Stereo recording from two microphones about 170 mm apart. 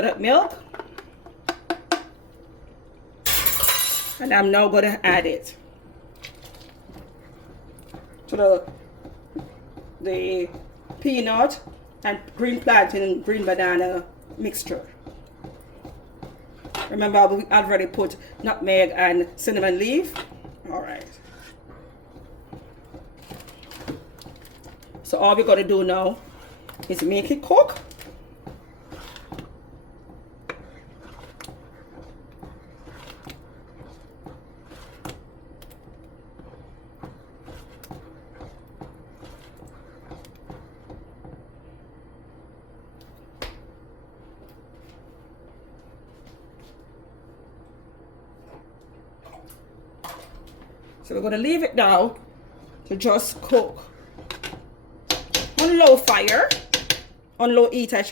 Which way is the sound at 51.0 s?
65° left (ahead or behind).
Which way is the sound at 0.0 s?
65° left (ahead or behind).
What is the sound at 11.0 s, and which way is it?
Speech, 55° left (ahead or behind).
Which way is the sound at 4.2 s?
65° left (ahead or behind).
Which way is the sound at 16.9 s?
60° left (ahead or behind).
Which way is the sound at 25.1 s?
65° left (ahead or behind).